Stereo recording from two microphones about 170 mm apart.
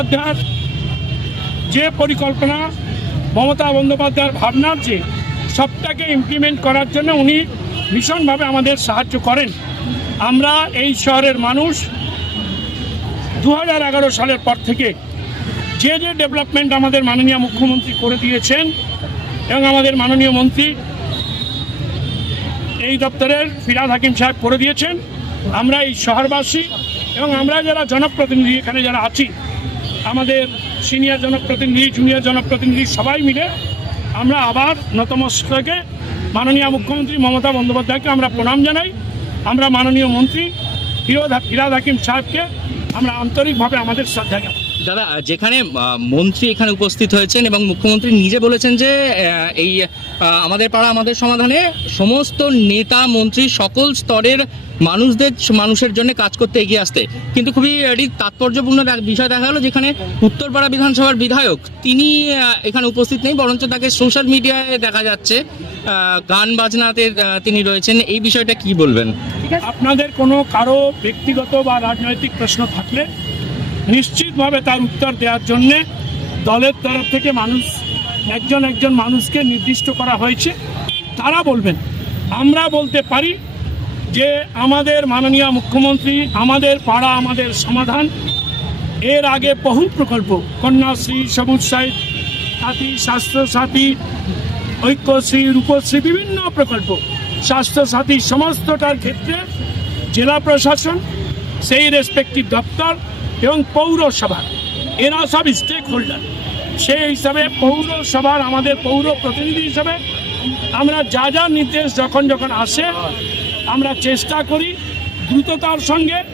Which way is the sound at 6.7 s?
10° left (ahead or behind).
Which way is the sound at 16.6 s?
10° left (ahead or behind).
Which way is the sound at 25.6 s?
10° left (ahead or behind).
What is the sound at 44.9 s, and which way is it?
Speech, 45° left (ahead or behind).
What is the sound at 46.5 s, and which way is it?
Speech, 45° left (ahead or behind).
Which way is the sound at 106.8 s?
10° left (ahead or behind).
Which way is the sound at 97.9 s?
15° left (ahead or behind).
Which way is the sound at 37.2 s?
10° left (ahead or behind).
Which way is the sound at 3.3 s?
10° left (ahead or behind).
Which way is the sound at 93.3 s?
15° left (ahead or behind).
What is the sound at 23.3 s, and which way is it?
Speech, 10° left (ahead or behind).